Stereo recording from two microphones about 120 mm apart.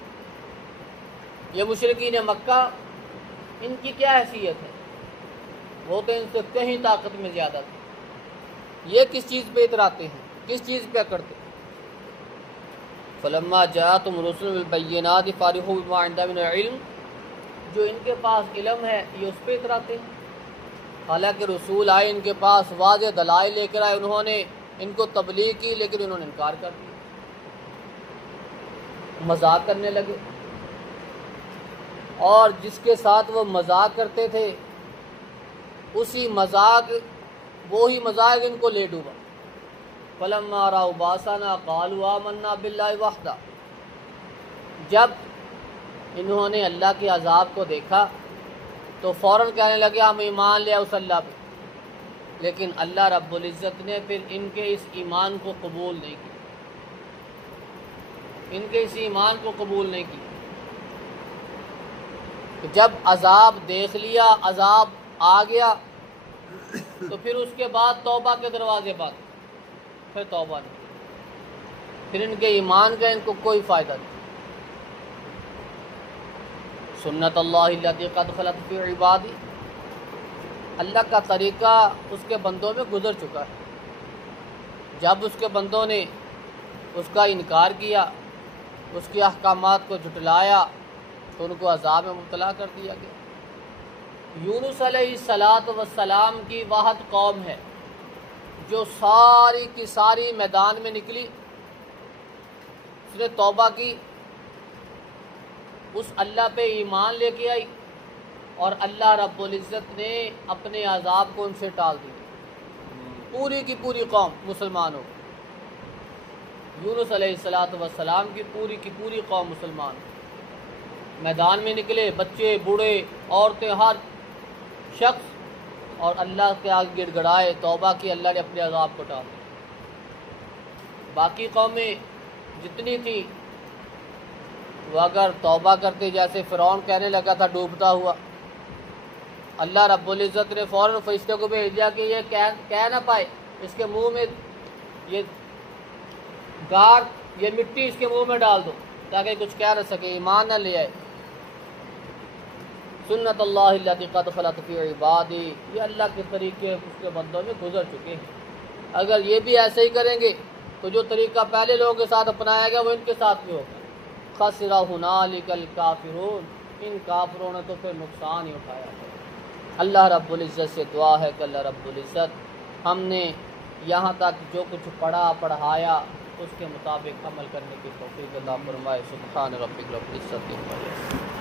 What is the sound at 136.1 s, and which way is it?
A man's voice, 45° right (ahead or behind).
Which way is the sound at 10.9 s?
30° right (ahead or behind).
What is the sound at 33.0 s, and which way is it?
A man's voice, 30° right (ahead or behind).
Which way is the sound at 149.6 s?
45° right (ahead or behind).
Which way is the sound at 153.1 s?
60° right (ahead or behind).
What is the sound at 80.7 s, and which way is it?
Speech, 45° right (ahead or behind).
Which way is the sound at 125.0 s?
50° right (ahead or behind).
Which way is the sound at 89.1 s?
40° right (ahead or behind).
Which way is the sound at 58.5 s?
60° right (ahead or behind).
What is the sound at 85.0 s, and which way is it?
Speech, 40° right (ahead or behind).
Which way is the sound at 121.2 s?
60° right (ahead or behind).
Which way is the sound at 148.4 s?
60° right (ahead or behind).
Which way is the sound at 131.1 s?
75° right (ahead or behind).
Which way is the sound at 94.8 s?
60° right (ahead or behind).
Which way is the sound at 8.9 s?
50° right (ahead or behind).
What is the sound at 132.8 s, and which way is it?
A man's voice, 50° right (ahead or behind).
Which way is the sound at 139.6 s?
35° right (ahead or behind).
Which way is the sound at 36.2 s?
45° right (ahead or behind).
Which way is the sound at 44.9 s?
45° right (ahead or behind).